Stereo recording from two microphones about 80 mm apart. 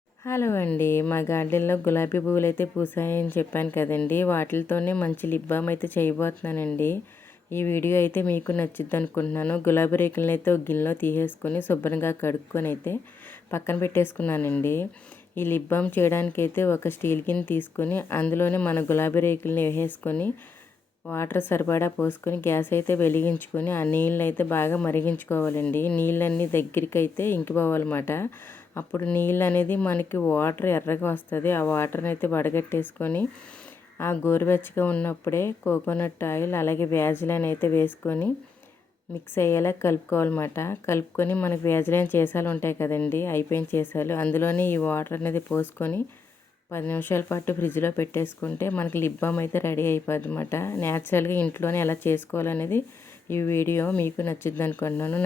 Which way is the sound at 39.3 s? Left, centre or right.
Left.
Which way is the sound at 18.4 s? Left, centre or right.
Left.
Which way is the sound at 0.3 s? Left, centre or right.
Left.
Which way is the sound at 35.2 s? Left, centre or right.
Left.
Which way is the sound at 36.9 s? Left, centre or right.
Left.